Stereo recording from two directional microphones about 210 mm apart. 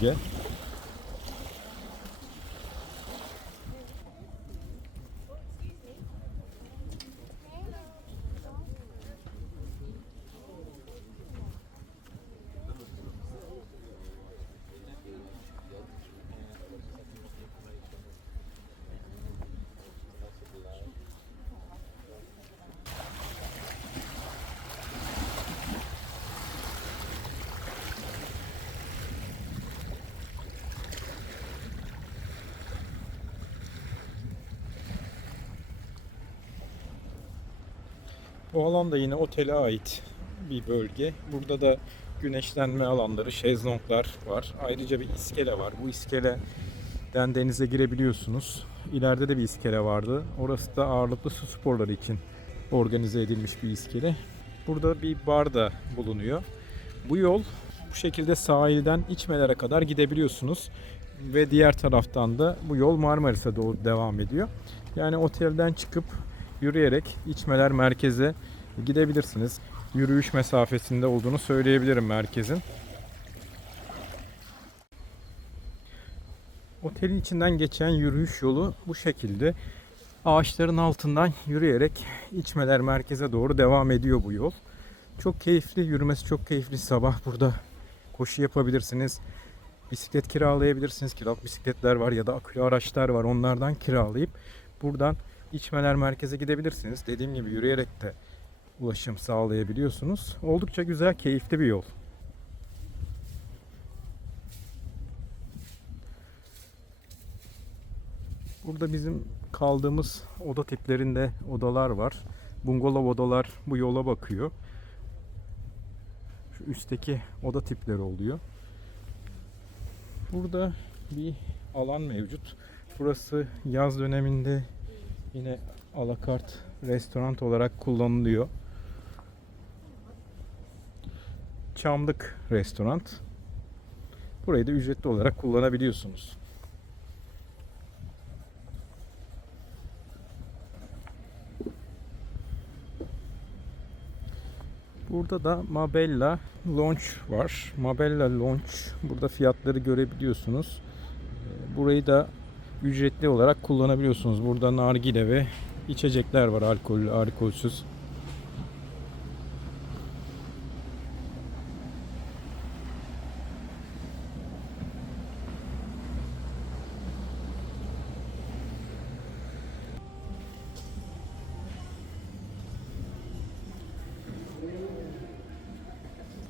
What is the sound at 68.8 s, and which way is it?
Speech, 20° left (ahead or behind).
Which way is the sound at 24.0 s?
40° left (ahead or behind).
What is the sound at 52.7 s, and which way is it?
Speech, 25° left (ahead or behind).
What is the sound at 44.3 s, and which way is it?
A man's voice, 25° left (ahead or behind).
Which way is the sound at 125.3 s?
30° left (ahead or behind).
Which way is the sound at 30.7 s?
45° right (ahead or behind).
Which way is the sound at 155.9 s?
25° left (ahead or behind).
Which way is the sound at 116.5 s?
10° left (ahead or behind).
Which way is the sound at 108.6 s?
15° left (ahead or behind).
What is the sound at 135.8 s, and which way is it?
A man's voice, 20° left (ahead or behind).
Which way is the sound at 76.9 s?
10° left (ahead or behind).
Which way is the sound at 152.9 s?
5° left (ahead or behind).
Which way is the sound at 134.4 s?
15° left (ahead or behind).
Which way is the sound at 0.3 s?
30° right (ahead or behind).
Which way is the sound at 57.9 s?
30° left (ahead or behind).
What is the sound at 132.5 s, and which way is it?
Speech, centre (ahead or behind).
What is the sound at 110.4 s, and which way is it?
Speech, 10° left (ahead or behind).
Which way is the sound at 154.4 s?
25° left (ahead or behind).